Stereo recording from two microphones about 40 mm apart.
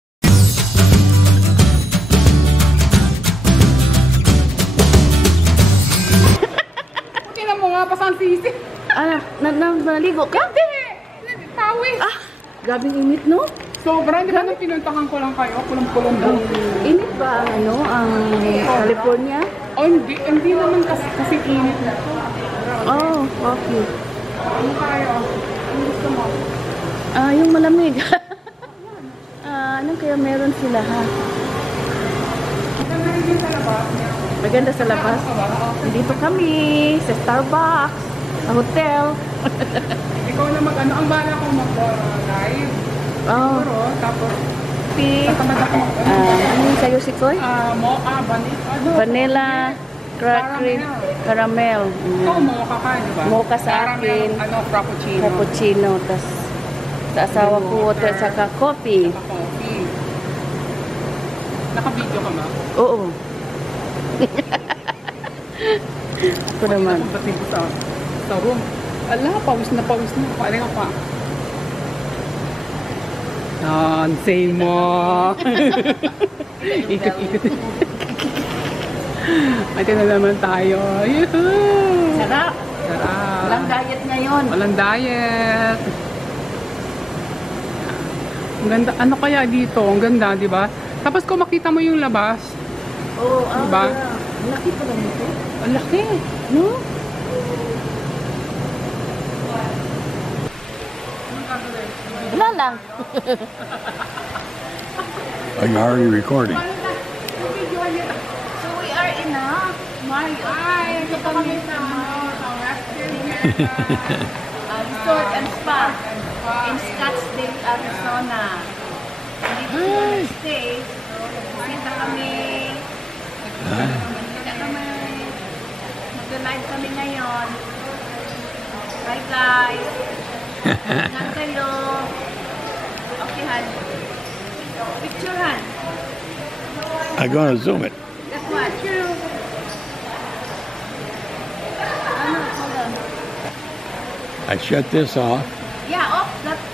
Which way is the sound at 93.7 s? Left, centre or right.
Centre.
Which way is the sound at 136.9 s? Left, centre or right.
Centre.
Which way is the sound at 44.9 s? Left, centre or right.
Centre.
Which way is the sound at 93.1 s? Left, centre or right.
Centre.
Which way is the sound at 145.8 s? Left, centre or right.
Centre.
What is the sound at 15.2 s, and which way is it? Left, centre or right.
A woman's voice, centre.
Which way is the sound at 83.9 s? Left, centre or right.
Left.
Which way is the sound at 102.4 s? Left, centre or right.
Right.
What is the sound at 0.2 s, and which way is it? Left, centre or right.
Music, centre.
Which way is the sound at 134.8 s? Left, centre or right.
Centre.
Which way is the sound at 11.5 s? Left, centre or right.
Centre.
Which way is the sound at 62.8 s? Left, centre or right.
Centre.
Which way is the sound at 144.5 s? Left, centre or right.
Centre.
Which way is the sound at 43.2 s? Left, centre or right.
Centre.